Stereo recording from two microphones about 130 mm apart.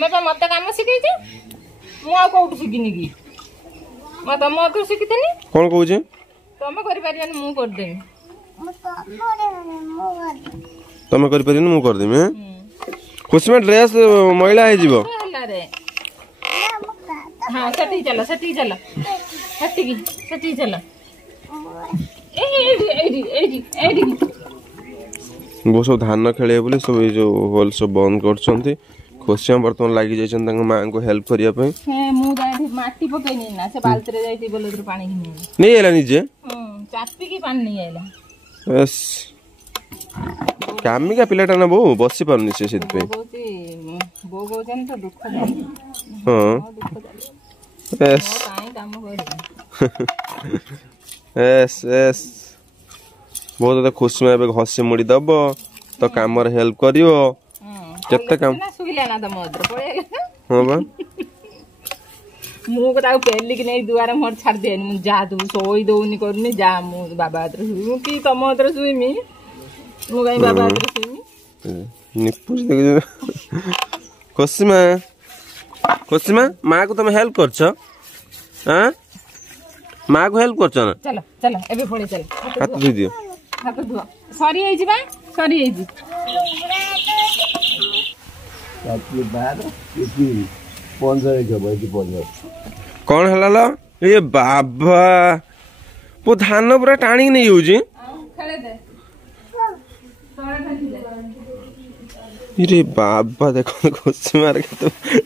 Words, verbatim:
मैं मत काम शिखी मुझे शिखिनी कि मैं तुम अगर शिखी कौन कौचे तुम कर मु करदेमी तुम कर मु करदेमी खुशी में ड्रेस महिला हो हाँ सटी चल सटी चल सटी सटी चल वो सब धान खेले बोले सब ये जो होल सब बंद कर खुशियां बर्तमान लगी जाइछन मां को हेल्प करिया पे हे मु जाई माटी पकैनी ना से बाल्टी रे जाई बोलर पानी नहीं नहीं आला निजे हम चापी की पानी नहीं आला बस कामी का पिलाटा ना बो बसी परनी से सिद पे बोती बो गोजन तो दुख जाई हां बस काई काम कर यस यस बहुत तो खुश में हसी मुड़ी दब तो काम रे हेल्प करियो केते काम सुगिला ना त मोद्र पळे हां बा मु को ता पेली कि नहीं दुआर मोर छाड़ दे मु जा तू सोई दोनी करनी जा मु बाबा अत्र सु की तम अत्र सुइमी मु गई बाबा अत्र सुइमी निपुज देख खुशी में खुशी में मां को तुम हेल्प करछ हां मां को हेल्प करछ ना चलो चलो एबे पळे चल हाथ धो दियो हाथ धो सॉरी आइ जिबा सॉरी आइ जी आपके बाद किसी स्पॉन्सर के भाई की स्पॉन्सर कौन हला ला ये बाबा वो धान पूरा टाणी नहीं होजी खेले दे अरे बाबा देखो खुशी मार के तो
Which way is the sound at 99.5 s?
65° left (ahead or behind).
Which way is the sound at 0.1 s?
5° left (ahead or behind).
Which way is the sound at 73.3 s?
5° left (ahead or behind).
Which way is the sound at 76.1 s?
5° left (ahead or behind).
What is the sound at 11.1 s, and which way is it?
Speech, 15° left (ahead or behind).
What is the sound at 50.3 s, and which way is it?
Speech, 5° left (ahead or behind).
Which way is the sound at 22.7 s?
35° left (ahead or behind).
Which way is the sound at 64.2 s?
5° left (ahead or behind).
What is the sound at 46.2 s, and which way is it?
Speech, 5° left (ahead or behind).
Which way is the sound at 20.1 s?
Centre (ahead or behind).